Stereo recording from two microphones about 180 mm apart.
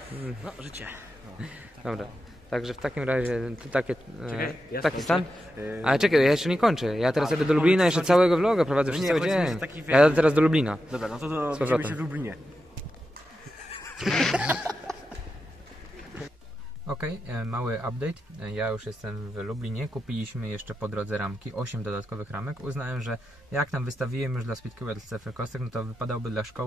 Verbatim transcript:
No, życie. No, tak. Dobra. Także w takim razie to takie, czekaj, ja taki stan. Ale czekaj, ja jeszcze nie kończę. Ja teraz A, jadę do Lublina, jeszcze całego vloga prowadzę no przez nie, cały dzień. Taki, ja jadę teraz do Lublina. Dobra, no to do, widzimy się w Lublinie. Okej, okay, mały update. Ja już jestem w Lublinie. Kupiliśmy jeszcze po drodze ramki, osiem dodatkowych ramek. Uznałem, że jak tam wystawiłem już dla Speedcube L C F Kostek, no to wypadałoby dla szkoły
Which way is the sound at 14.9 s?
15° right (ahead or behind).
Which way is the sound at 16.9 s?
5° right (ahead or behind).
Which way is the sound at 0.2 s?
10° right (ahead or behind).